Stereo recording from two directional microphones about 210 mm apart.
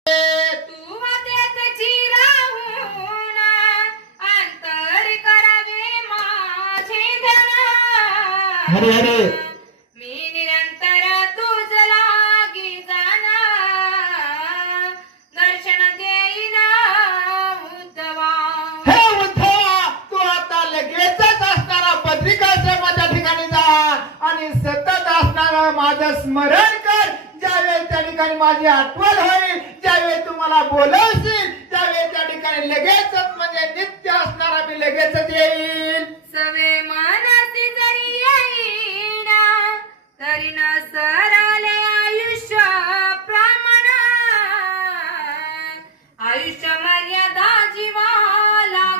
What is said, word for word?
हरे हरे मी निरंतर तुझ लागी जाना दर्शन देईना उद्धवा हे उद्धवा तू आता लगेचच असणारा बद्रिकाश्रमाच्या ठिकाणी जा आणि सतत असणारा माझं स्मरण कर. ज्यावेळी त्या ठिकाणी माझी आठवण होईल, ज्यावेळी तुम्हाला बोलवशील त्यावेळी त्या ठिकाणी लगेचच म्हणजे नित्य असणारा मी लगेचच येईल. सवे मनाची जरी येईना तरी न सरले आयुष्य प्रमाण आयुष्य मर्यादा जीवा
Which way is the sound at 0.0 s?
25° left (ahead or behind).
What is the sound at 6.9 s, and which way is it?
Child singing, 25° left (ahead or behind).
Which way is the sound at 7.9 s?
30° left (ahead or behind).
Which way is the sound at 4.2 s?
30° left (ahead or behind).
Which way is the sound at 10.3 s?
30° left (ahead or behind).